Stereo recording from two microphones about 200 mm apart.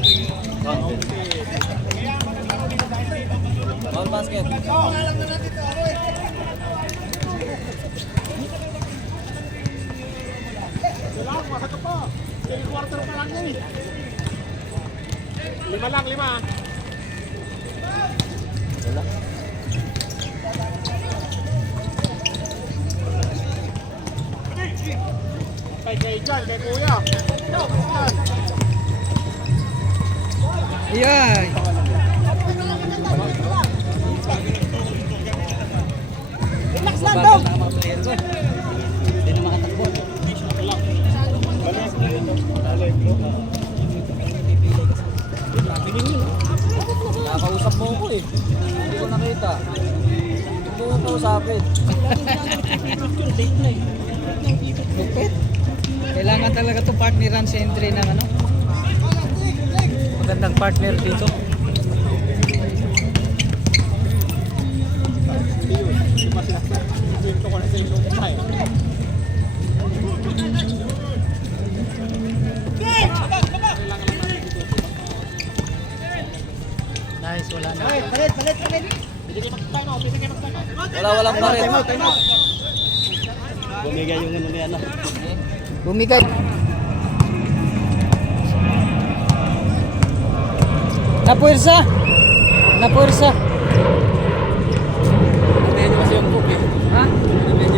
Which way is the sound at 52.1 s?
40° left (ahead or behind).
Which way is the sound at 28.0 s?
10° left (ahead or behind).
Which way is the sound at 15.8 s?
20° left (ahead or behind).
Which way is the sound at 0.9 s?
50° left (ahead or behind).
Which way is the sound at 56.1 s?
40° left (ahead or behind).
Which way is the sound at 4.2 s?
35° right (ahead or behind).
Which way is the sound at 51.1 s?
20° right (ahead or behind).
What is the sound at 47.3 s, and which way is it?
Basketball bounce, 10° right (ahead or behind).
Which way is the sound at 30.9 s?
45° right (ahead or behind).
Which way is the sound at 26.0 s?
20° left (ahead or behind).